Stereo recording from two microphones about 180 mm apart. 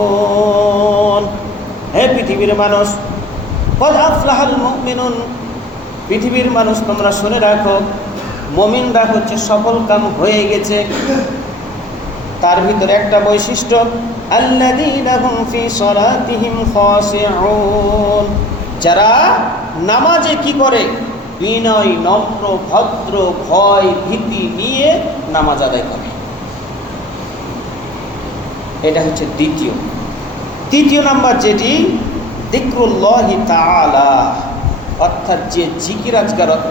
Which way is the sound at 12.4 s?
20° left (ahead or behind).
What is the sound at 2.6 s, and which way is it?
A man's voice, 15° left (ahead or behind).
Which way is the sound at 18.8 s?
25° left (ahead or behind).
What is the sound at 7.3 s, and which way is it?
A man's voice, 15° left (ahead or behind).